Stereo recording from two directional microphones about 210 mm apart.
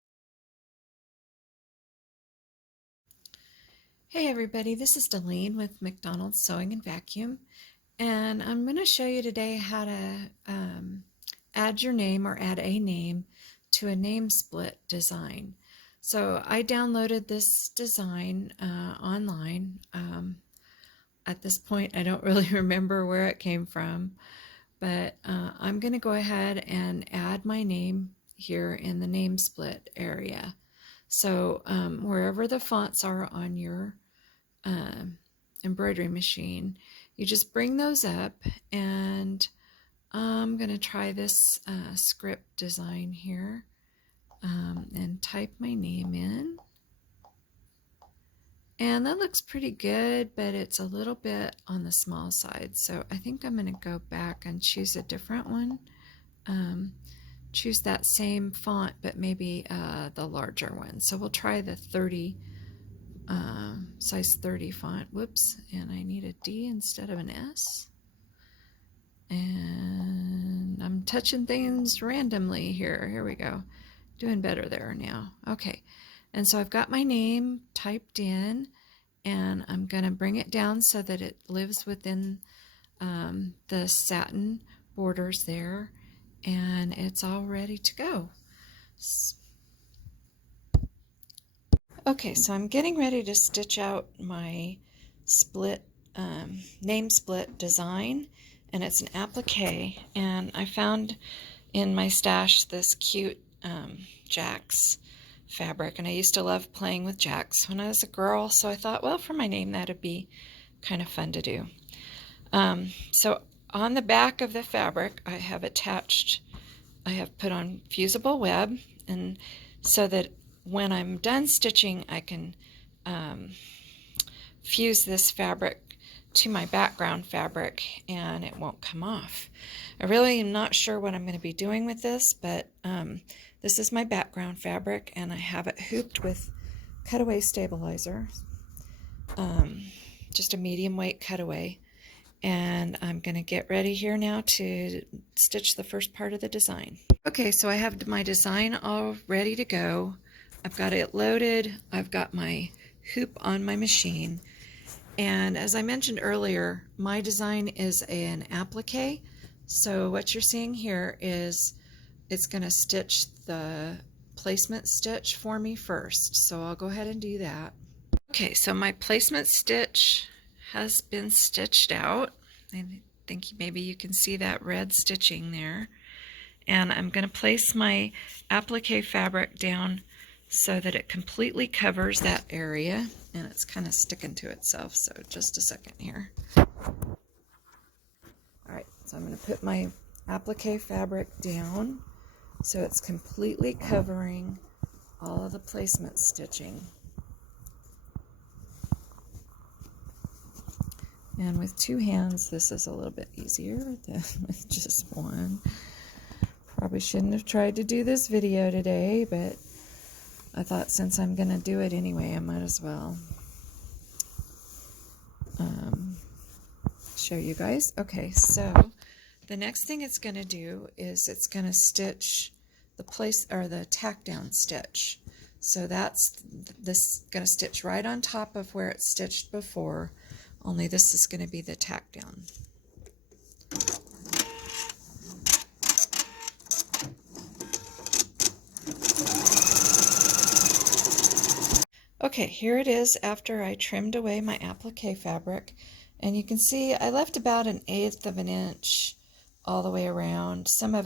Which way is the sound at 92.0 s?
Centre (ahead or behind).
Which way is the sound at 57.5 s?
40° left (ahead or behind).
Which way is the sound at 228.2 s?
10° left (ahead or behind).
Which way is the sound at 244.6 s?
20° right (ahead or behind).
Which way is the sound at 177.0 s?
5° right (ahead or behind).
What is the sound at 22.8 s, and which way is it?
Speech, 35° left (ahead or behind).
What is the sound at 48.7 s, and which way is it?
Speech, 40° left (ahead or behind).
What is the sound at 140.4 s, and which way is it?
Speech, 5° right (ahead or behind).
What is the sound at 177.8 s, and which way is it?
Speech, 10° left (ahead or behind).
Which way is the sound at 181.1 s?
5° right (ahead or behind).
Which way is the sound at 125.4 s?
Centre (ahead or behind).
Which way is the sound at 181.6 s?
10° left (ahead or behind).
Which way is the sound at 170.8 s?
5° right (ahead or behind).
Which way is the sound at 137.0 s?
20° left (ahead or behind).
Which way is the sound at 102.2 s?
Centre (ahead or behind).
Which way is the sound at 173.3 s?
Centre (ahead or behind).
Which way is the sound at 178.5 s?
5° right (ahead or behind).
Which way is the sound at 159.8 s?
Centre (ahead or behind).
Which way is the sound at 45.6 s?
40° left (ahead or behind).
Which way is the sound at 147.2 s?
10° left (ahead or behind).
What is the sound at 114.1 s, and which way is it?
Speech, 5° left (ahead or behind).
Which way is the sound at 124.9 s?
10° right (ahead or behind).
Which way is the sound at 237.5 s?
5° left (ahead or behind).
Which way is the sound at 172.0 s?
5° right (ahead or behind).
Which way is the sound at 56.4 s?
40° left (ahead or behind).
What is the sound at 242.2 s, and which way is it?
Speech, 5° left (ahead or behind).